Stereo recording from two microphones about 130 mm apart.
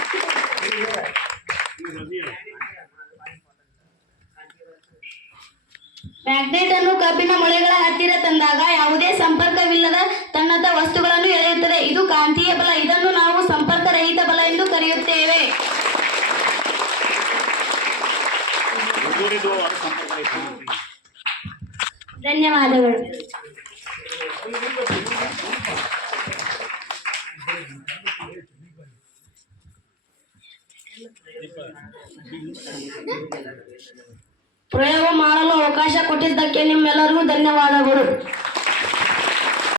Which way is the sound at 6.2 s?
65° right (ahead or behind).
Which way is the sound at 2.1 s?
50° right (ahead or behind).